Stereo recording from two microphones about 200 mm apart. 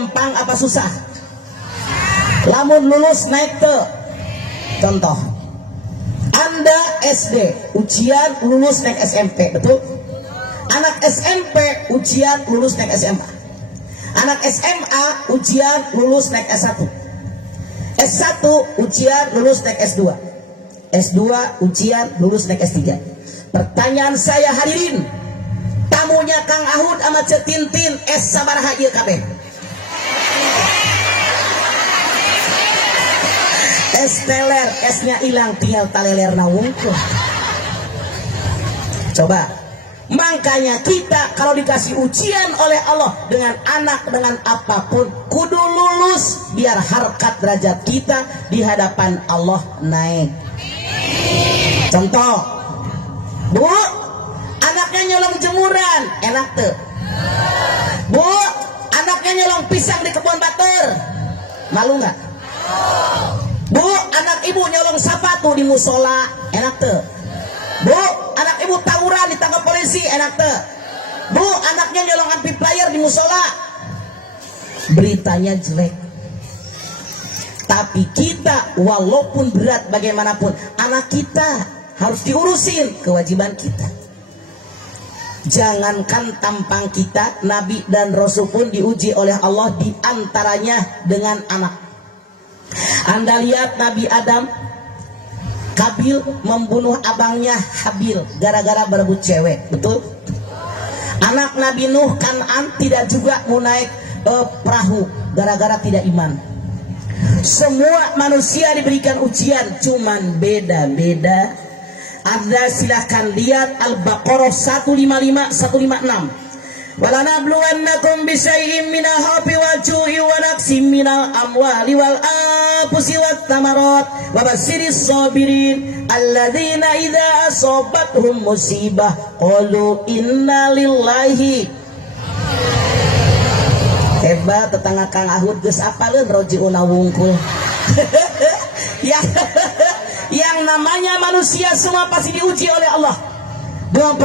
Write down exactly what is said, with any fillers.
gampang apa susah? Lamun lulus naik ke contoh Anda S D ujian lulus naik S M P, betul? Anak S M P ujian lulus naik S M A, anak S M A ujian lulus naik S satu, S satu ujian lulus naik S dua, S dua ujian lulus naik S tiga. Pertanyaan saya hadirin, tamunya Kang Ahud sama Cetintin S sabaraha ieu kabeh? S teler, S-nya hilang, tinggal taleler nawungkuh. Coba, makanya kita kalau dikasih ujian oleh Allah dengan anak, dengan apapun, kudu lulus biar harkat derajat kita di hadapan Allah naik. Contoh, Bu, anaknya nyolong jemuran, enak tuh. Bu, anaknya nyolong pisang di kebun batur, malu nggak? Bu, anak ibu nyolong sepatu di musola, enak tuh. Bu, anak ibu tawuran ditangkap polisi, enak tuh. Bu, anaknya nyolong amplifier di musola, beritanya jelek. Tapi kita walaupun berat bagaimanapun, anak kita harus diurusin, kewajiban kita. Jangankan tampang kita, Nabi dan Rasul pun diuji oleh Allah, diantaranya dengan anak. Anda lihat Nabi Adam, Kabil membunuh abangnya Habil gara-gara berebut cewek, betul? Anak Nabi Nuh Kan'an tidak juga mau naik eh, perahu gara-gara tidak iman. Semua manusia diberikan ujian, cuman beda-beda. Anda silahkan lihat Al-Baqarah seratus lima puluh lima seratus lima puluh enam. Walanabluwannakum bisyai'im minal khawfi wal ju'i wa naqsim minal amwali wal anfusi wat thamarat wa basyiris sabirin alladzina idza asabathum musibah qalu inna lillahi. Hebat tetangga Kang Ahud geus apaleun rojiuna wungkul. Ya, yang namanya manusia semua pasti diuji oleh Allah.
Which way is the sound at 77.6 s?
45° left (ahead or behind).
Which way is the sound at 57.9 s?
45° left (ahead or behind).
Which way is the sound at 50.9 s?
45° left (ahead or behind).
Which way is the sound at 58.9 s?
45° left (ahead or behind).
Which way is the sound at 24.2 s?
40° left (ahead or behind).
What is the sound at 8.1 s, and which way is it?
Speech, 40° left (ahead or behind).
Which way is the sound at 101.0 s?
45° left (ahead or behind).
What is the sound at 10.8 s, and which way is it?
Speech, 40° left (ahead or behind).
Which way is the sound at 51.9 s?
45° left (ahead or behind).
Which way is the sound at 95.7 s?
40° left (ahead or behind).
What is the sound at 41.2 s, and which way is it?
Speech, 45° left (ahead or behind).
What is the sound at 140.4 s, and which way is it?
Speech, 45° left (ahead or behind).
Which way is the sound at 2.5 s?
40° left (ahead or behind).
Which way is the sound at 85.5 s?
45° left (ahead or behind).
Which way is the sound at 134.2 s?
45° left (ahead or behind).